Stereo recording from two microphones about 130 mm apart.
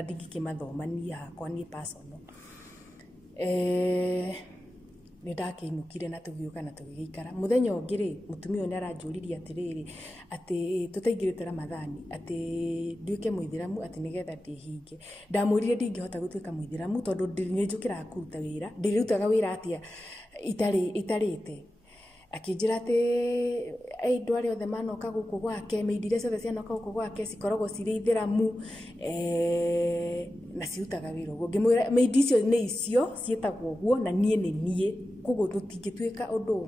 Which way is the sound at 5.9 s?
15° left (ahead or behind).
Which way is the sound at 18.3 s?
10° left (ahead or behind).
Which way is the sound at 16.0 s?
10° left (ahead or behind).